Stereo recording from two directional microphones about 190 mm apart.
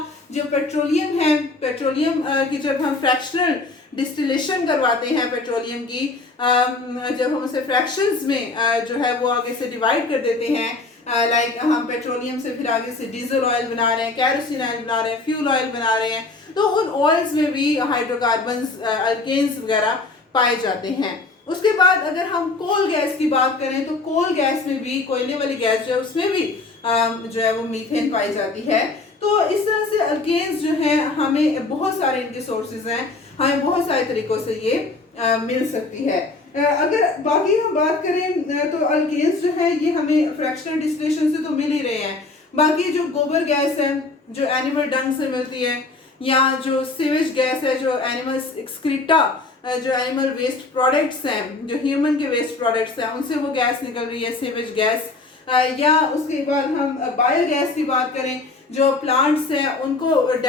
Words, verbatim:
जो पेट्रोलियम है, पेट्रोलियम की जब हम फ्रैक्शनल डिस्टिलेशन करवाते हैं पेट्रोलियम की, जब हम उसे फ्रैक्शंस में जो है वो आगे से डिवाइड कर देते हैं, लाइक हम पेट्रोलियम से फिर आगे से डीजल ऑयल बना रहे हैं, कैरोसिन ऑयल बना रहे हैं, फ्यूल ऑयल बना रहे हैं, तो उन ऑयल्स में भी हाइड्रोकार्बन्स, अल्केन्स वगैरह पाए जाते हैं। उसके बाद अगर हम कोल गैस की बात करें तो कोल गैस में भी, कोयले वाली गैस जो है उसमें भी जो है वो मीथेन पाई जाती है। तो इस तरह से अल्केन्स जो है हमें बहुत सारे इनके सोर्सेज हैं, हमें बहुत सारे तरीकों से ये आ, मिल सकती है। आ, अगर बाकी हम बात करें तो अल्केन्स जो है ये हमें फ्रैक्शनल डिस्टिलेशन से तो मिल ही रहे हैं। बाकी जो गोबर गैस है जो एनिमल डंग से मिलती है, या जो सीवेज गैस है जो एनिमल्स एक्सक्रीटा, जो एनिमल वेस्ट प्रोडक्ट्स हैं, जो ह्यूमन के वेस्ट प्रोडक्ट्स हैं, उनसे वो गैस निकल रही है, सीवेज गैस। या उसके बाद हम बायोगैस की बात करें, जो प्लांट्स हैं उनको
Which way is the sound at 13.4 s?
25° left (ahead or behind).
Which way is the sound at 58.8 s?
30° left (ahead or behind).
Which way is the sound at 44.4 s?
25° left (ahead or behind).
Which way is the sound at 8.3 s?
25° left (ahead or behind).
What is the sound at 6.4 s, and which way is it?
A woman's voice, 25° left (ahead or behind).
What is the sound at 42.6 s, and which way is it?
Speech, 35° left (ahead or behind).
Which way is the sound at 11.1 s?
35° left (ahead or behind).